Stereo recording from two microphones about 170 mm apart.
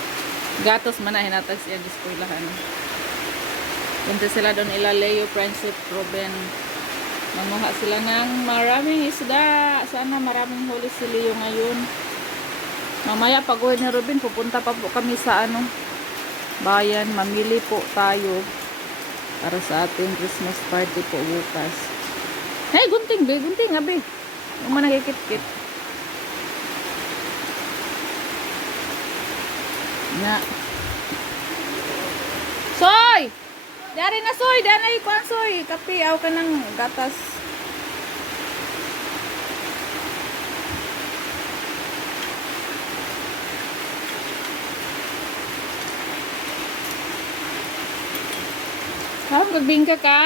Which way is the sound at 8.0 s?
30° left (ahead or behind).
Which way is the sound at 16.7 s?
10° left (ahead or behind).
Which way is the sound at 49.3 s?
30° left (ahead or behind).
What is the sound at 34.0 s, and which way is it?
A woman's voice, centre (ahead or behind).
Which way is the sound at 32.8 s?
Centre (ahead or behind).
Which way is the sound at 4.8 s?
40° right (ahead or behind).